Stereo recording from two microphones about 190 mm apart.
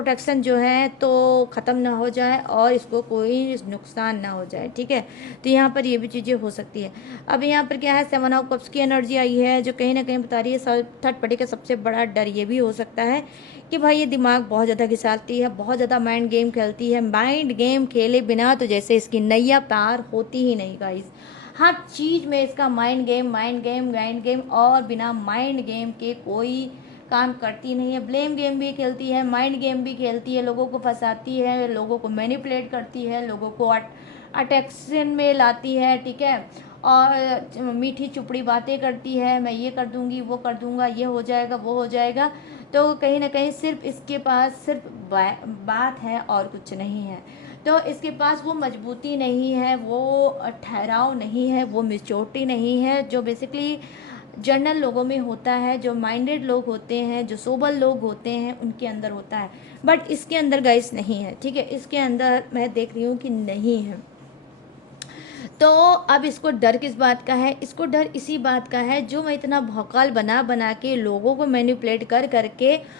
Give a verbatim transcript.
Protection जो है तो ख़त्म ना हो जाए और इसको कोई नुकसान ना हो जाए, ठीक है। तो यहाँ पर ये भी चीज़ें हो सकती है। अब यहाँ पर क्या है, सेवन ऑफ कप्स की एनर्जी आई है जो कहीं ना कहीं बता रही है थर्ड पार्टी का सबसे बड़ा डर ये भी हो सकता है कि भाई ये दिमाग बहुत ज़्यादा घिसाती है, बहुत ज़्यादा माइंड गेम खेलती है। माइंड गेम खेले बिना तो जैसे इसकी नैया पार होती ही नहीं गाइस। हर चीज़ में इसका mind game mind game mind game और बिना माइंड गेम के कोई काम करती नहीं है। ब्लेम गेम भी खेलती है, माइंड गेम भी खेलती है, लोगों को फंसाती है, लोगों को मैनिपुलेट करती है, लोगों को अट्रैक्शन में लाती है, ठीक है। और मीठी चुपड़ी बातें करती है, मैं ये कर दूंगी वो कर दूंगा, ये हो जाएगा वो हो जाएगा। तो कहीं ना कहीं सिर्फ इसके पास सिर्फ बा, बात है और कुछ नहीं है। तो इसके पास वो मजबूती नहीं है, वो ठहराव नहीं है, वो मैच्योरिटी नहीं है जो बेसिकली जनरल लोगों में होता है, जो माइंडेड लोग होते हैं, जो सोबर लोग होते हैं उनके अंदर होता है। बट इसके अंदर गाइस नहीं है, ठीक है। इसके अंदर मैं देख रही हूँ कि नहीं है। तो अब इसको डर किस बात का है? इसको डर इसी बात का है जो मैं इतना भौकाल बना बना के लोगों को मैनिपुलेट कर करके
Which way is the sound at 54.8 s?
60° left (ahead or behind).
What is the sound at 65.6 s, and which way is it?
A woman's voice, 60° left (ahead or behind).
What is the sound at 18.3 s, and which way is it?
A woman's voice, 40° left (ahead or behind).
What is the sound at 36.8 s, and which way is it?
A woman's voice, 60° left (ahead or behind).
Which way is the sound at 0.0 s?
55° left (ahead or behind).